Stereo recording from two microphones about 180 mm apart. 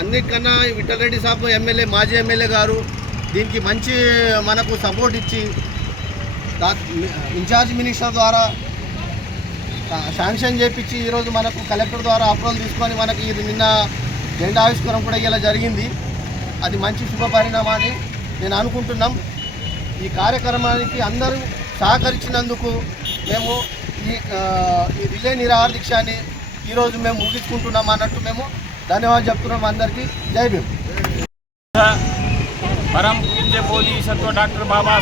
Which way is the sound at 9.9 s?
Centre (ahead or behind).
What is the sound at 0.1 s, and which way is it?
Speech, 80° right.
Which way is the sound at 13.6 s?
Centre (ahead or behind).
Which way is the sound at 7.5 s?
55° right (ahead or behind).